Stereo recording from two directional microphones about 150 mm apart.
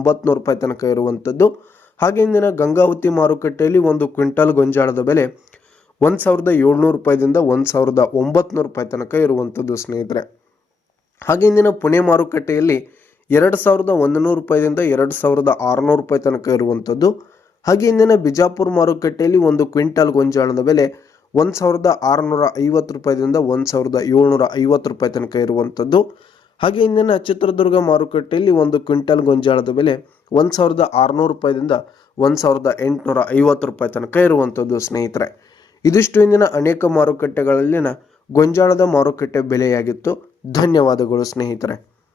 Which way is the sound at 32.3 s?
20° left (ahead or behind).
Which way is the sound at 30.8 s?
40° left (ahead or behind).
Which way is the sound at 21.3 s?
20° left (ahead or behind).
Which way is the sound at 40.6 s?
25° left (ahead or behind).